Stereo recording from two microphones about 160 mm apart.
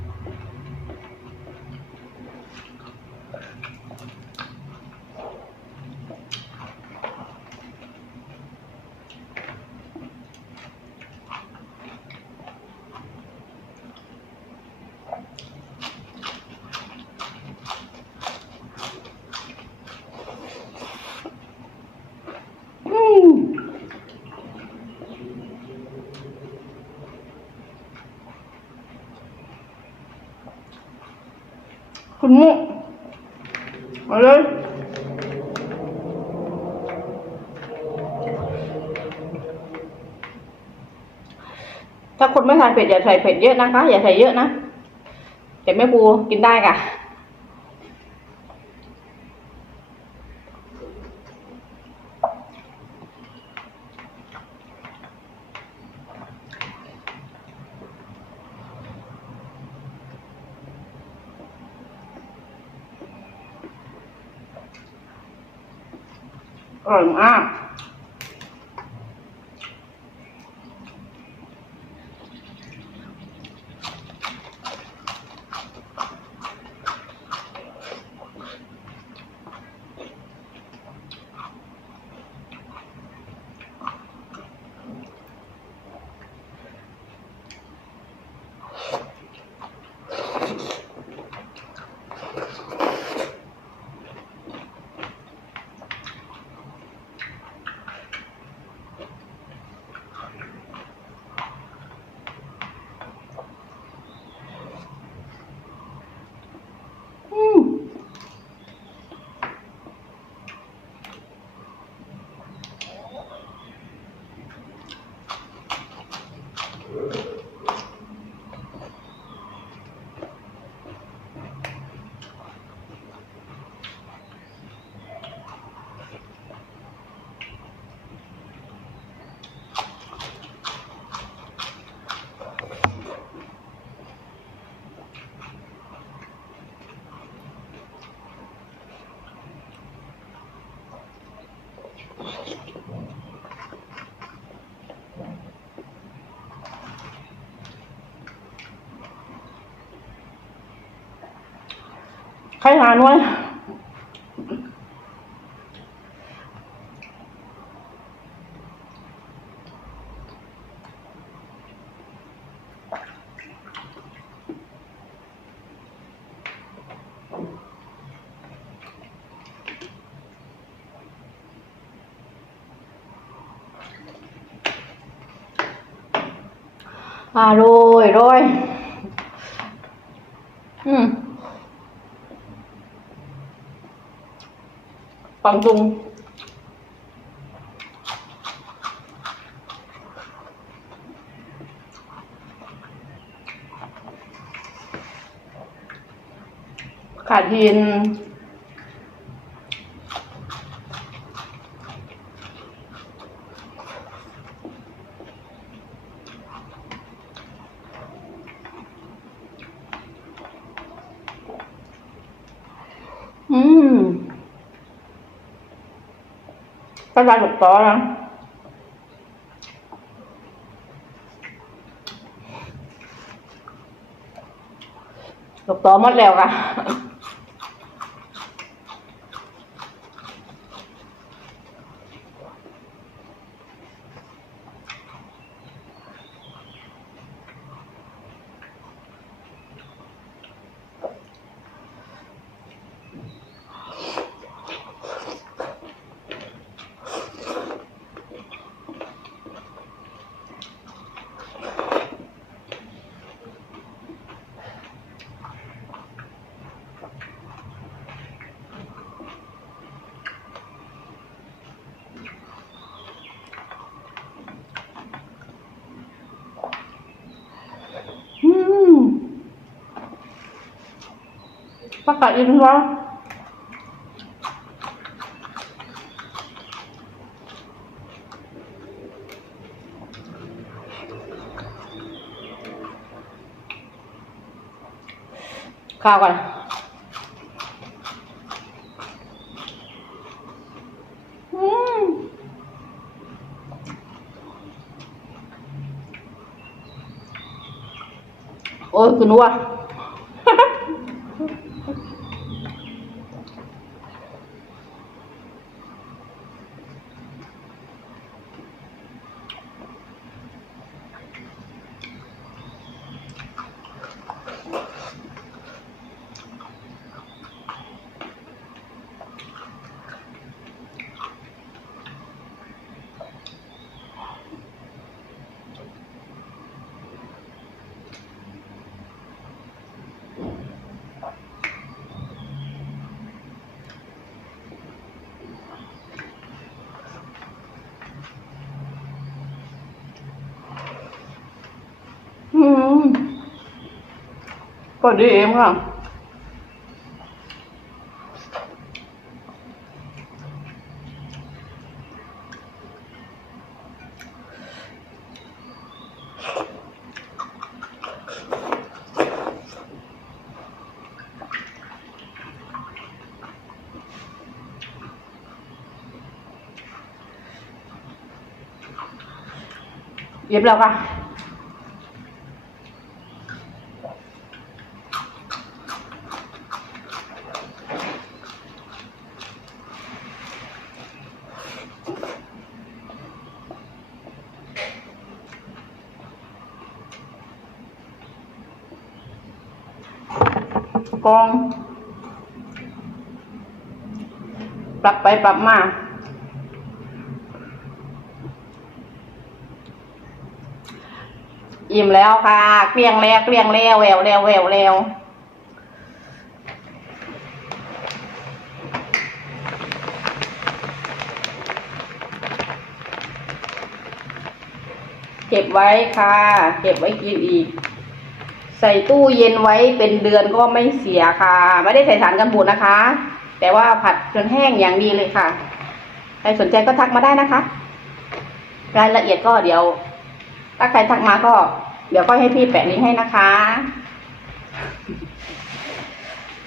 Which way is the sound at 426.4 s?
15° left (ahead or behind).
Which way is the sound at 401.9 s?
15° left (ahead or behind).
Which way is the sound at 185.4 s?
5° left (ahead or behind).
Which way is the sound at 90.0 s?
Centre (ahead or behind).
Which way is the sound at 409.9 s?
15° left (ahead or behind).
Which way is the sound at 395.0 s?
10° left (ahead or behind).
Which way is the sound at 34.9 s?
20° left (ahead or behind).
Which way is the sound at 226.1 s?
15° left (ahead or behind).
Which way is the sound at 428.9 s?
15° left (ahead or behind).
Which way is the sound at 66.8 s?
5° left (ahead or behind).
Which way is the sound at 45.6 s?
5° left (ahead or behind).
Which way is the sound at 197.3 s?
10° left (ahead or behind).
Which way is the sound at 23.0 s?
5° left (ahead or behind).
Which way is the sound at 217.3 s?
Centre (ahead or behind).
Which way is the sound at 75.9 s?
5° left (ahead or behind).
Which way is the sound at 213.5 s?
Centre (ahead or behind).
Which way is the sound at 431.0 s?
Centre (ahead or behind).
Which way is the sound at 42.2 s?
5° left (ahead or behind).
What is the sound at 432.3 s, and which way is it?
A woman's voice, 10° left (ahead or behind).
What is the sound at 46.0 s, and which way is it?
A woman's voice, 10° left (ahead or behind).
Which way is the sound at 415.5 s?
10° left (ahead or behind).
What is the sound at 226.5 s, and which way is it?
Throat clearing, 10° left (ahead or behind).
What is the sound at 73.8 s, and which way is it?
Horse, 5° left (ahead or behind).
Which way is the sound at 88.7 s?
Centre (ahead or behind).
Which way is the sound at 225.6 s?
Centre (ahead or behind).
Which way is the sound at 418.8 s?
15° left (ahead or behind).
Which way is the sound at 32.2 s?
10° left (ahead or behind).